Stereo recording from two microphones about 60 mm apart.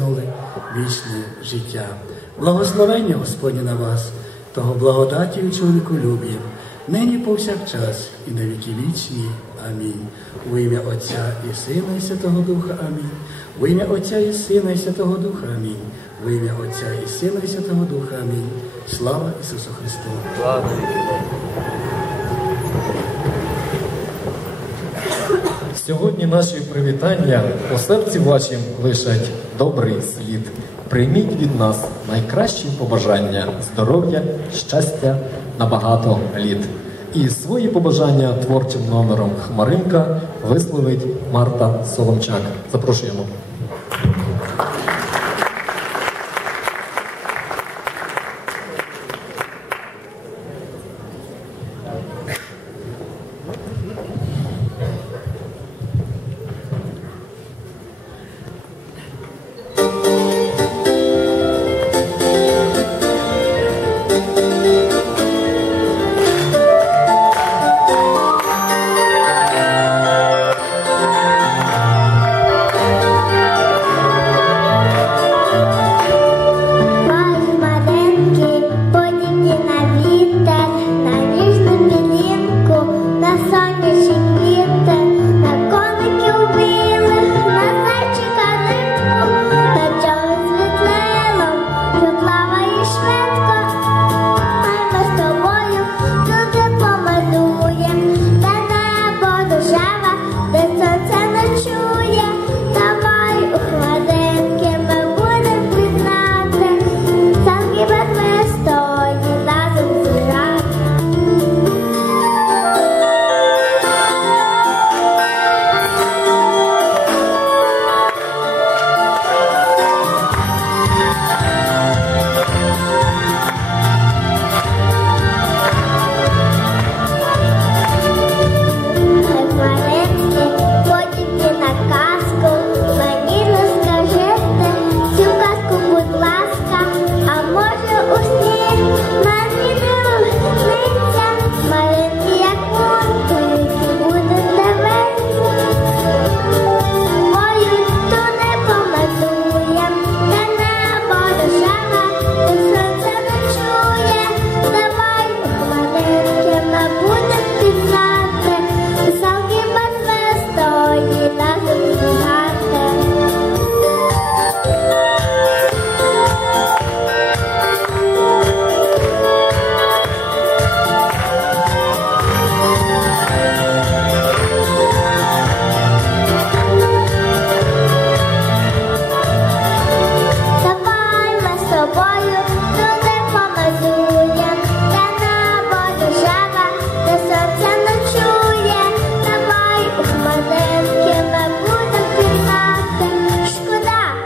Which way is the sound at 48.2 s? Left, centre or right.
Centre.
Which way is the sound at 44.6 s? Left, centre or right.
Centre.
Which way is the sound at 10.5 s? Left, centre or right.
Left.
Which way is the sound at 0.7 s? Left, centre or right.
Left.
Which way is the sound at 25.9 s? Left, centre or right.
Left.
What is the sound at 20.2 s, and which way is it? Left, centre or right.
Speech, centre.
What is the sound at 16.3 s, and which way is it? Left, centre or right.
Speech, left.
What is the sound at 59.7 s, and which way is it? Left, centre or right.
Music, left.